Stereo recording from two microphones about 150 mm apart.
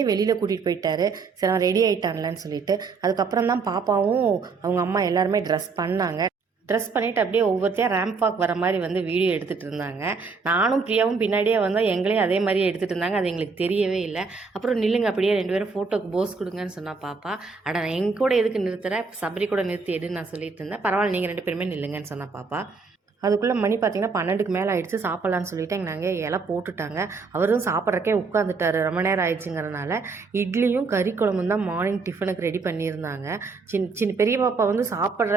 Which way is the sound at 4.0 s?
10° right (ahead or behind).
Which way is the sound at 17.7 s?
5° right (ahead or behind).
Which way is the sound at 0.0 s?
25° right (ahead or behind).